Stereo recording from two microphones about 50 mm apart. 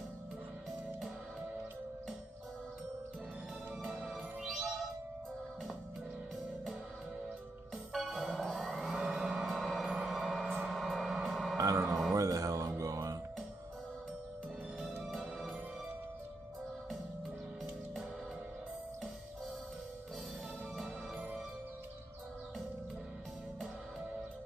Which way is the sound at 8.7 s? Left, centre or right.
Centre.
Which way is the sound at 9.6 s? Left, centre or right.
Centre.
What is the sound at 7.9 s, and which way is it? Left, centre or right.
Music, centre.